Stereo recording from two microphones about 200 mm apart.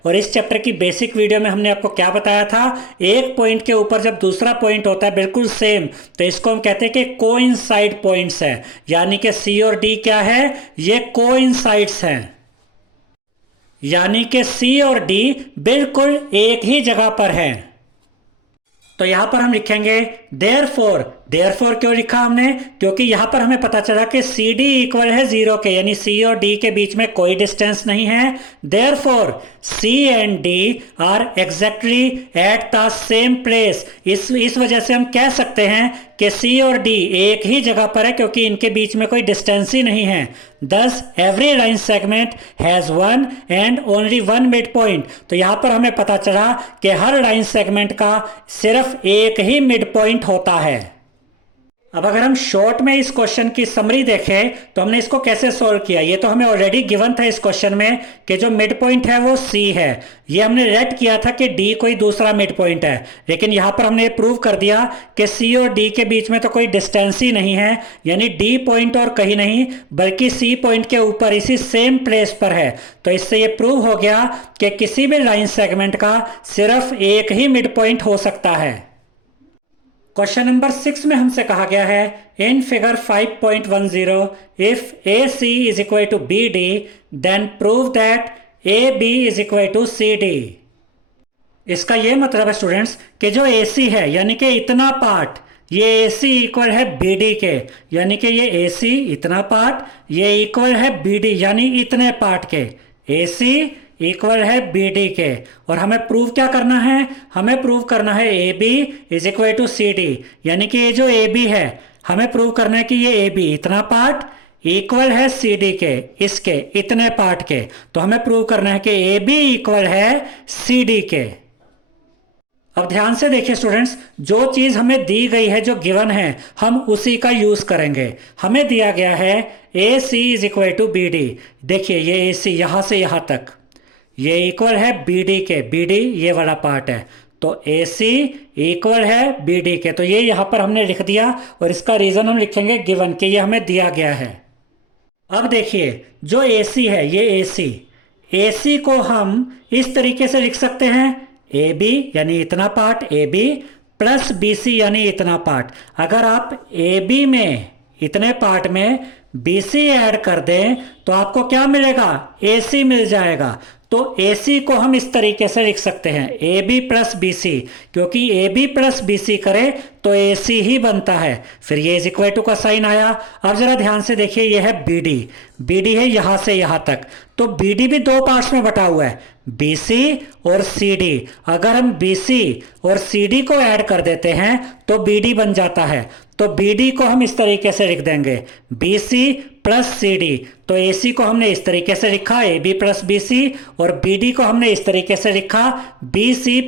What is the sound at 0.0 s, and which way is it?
Speech, 40° right (ahead or behind).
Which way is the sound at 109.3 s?
55° right (ahead or behind).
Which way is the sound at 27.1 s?
35° right (ahead or behind).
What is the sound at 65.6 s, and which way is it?
Speech, 45° right (ahead or behind).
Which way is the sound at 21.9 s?
50° right (ahead or behind).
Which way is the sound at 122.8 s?
50° right (ahead or behind).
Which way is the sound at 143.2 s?
40° right (ahead or behind).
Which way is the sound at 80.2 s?
55° right (ahead or behind).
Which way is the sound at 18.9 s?
55° right (ahead or behind).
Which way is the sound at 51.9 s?
55° right (ahead or behind).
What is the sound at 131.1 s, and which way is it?
Speech, 45° right (ahead or behind).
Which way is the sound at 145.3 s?
60° right (ahead or behind).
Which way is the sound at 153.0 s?
65° right (ahead or behind).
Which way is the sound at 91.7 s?
50° right (ahead or behind).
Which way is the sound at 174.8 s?
55° right (ahead or behind).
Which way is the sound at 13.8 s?
45° right (ahead or behind).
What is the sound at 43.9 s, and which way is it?
Speech, 45° right (ahead or behind).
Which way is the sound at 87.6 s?
50° right (ahead or behind).